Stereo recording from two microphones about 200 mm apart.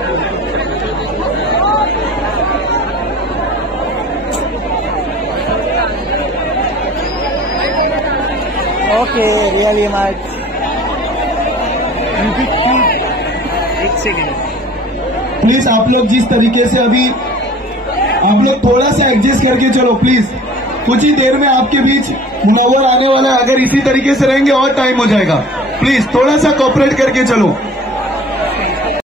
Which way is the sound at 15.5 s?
40° right (ahead or behind).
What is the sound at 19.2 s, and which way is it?
A man's voice, 40° right (ahead or behind).